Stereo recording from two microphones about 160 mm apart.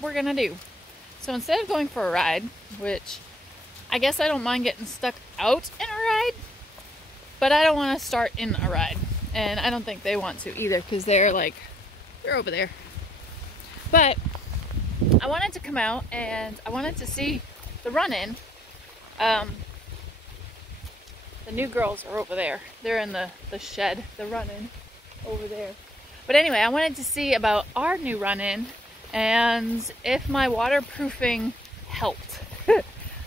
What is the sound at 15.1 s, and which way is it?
Speech, centre (ahead or behind).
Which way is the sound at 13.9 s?
60° left (ahead or behind).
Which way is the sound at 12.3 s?
90° left.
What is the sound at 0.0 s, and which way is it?
Speech, centre (ahead or behind).